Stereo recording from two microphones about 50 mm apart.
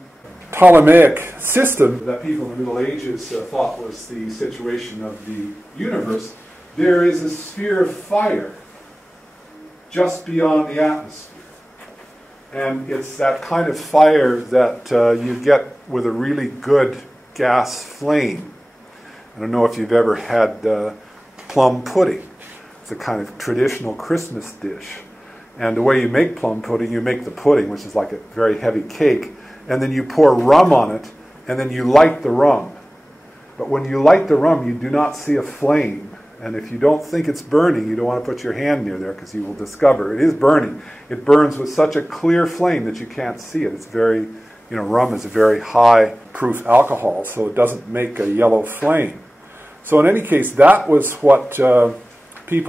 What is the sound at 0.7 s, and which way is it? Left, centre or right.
Speech, right.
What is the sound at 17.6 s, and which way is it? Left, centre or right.
Speech, centre.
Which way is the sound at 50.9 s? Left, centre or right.
Right.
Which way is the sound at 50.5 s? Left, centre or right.
Right.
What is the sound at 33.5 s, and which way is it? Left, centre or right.
Speech, centre.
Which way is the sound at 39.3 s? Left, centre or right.
Left.